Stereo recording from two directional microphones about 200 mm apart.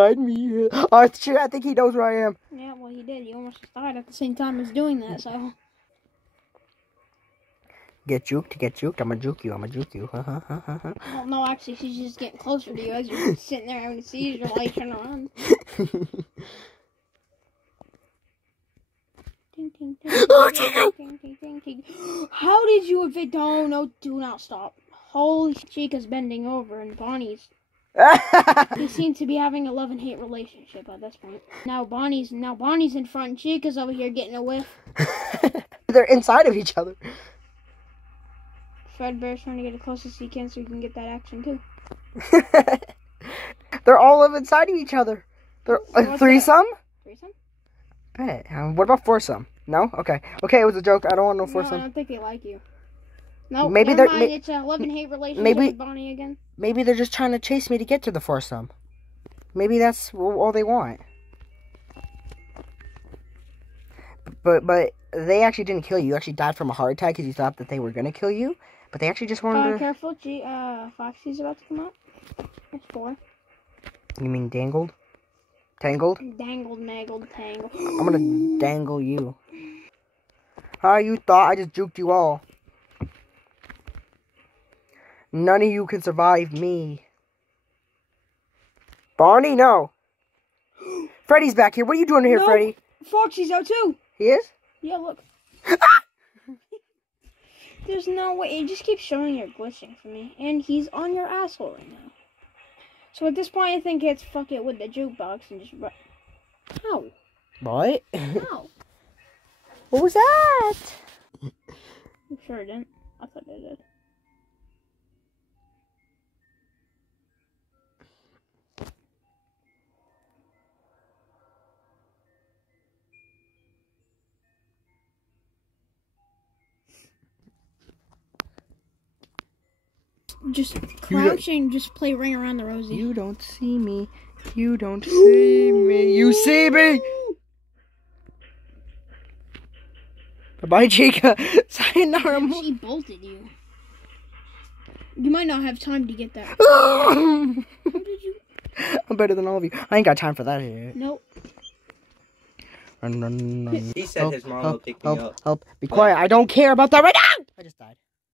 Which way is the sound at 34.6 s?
5° left (ahead or behind).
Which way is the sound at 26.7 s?
35° left (ahead or behind).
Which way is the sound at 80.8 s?
Centre (ahead or behind).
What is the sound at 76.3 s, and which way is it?
Speech, 40° left (ahead or behind).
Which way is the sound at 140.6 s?
5° left (ahead or behind).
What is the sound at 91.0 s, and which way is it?
Speech, 10° left (ahead or behind).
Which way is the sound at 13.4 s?
45° left (ahead or behind).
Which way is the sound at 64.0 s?
Centre (ahead or behind).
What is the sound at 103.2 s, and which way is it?
Speech, 40° left (ahead or behind).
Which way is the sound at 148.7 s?
10° left (ahead or behind).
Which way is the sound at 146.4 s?
15° left (ahead or behind).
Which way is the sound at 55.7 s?
35° left (ahead or behind).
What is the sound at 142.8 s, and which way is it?
Speech, 25° left (ahead or behind).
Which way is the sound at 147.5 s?
45° left (ahead or behind).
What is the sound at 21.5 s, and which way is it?
A woman's voice, 45° left (ahead or behind).